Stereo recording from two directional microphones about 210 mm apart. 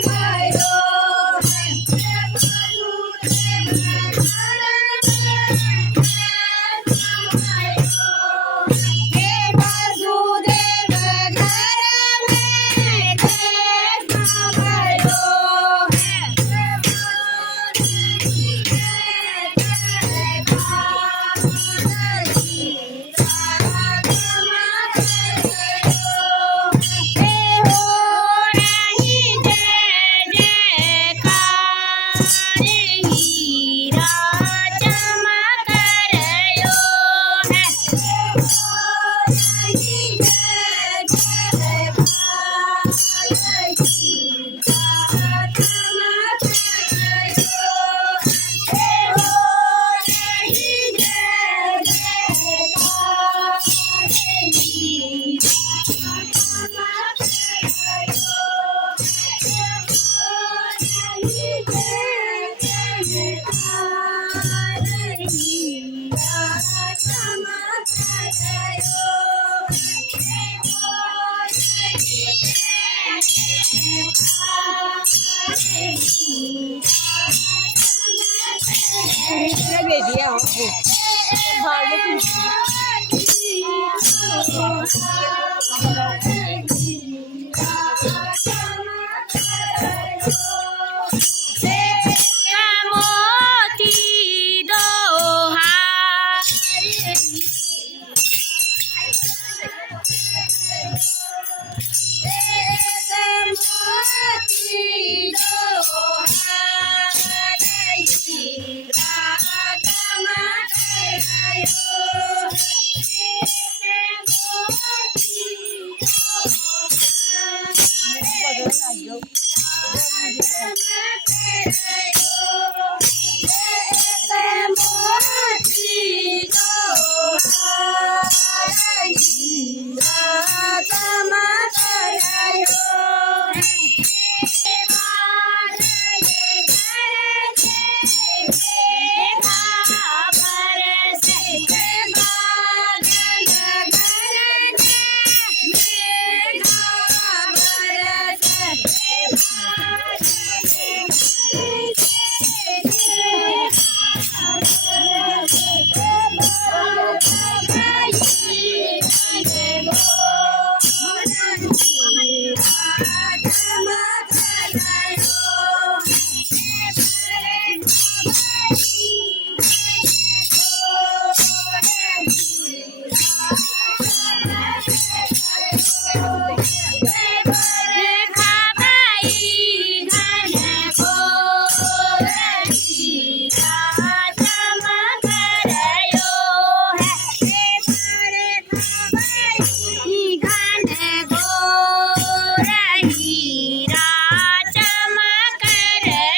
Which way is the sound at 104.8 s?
20° left (ahead or behind).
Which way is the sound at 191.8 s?
Centre (ahead or behind).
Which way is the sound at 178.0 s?
5° left (ahead or behind).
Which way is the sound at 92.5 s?
Centre (ahead or behind).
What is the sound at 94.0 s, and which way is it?
Music, 10° left (ahead or behind).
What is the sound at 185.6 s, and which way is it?
Music, 5° left (ahead or behind).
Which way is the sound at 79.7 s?
30° right (ahead or behind).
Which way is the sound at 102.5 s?
20° left (ahead or behind).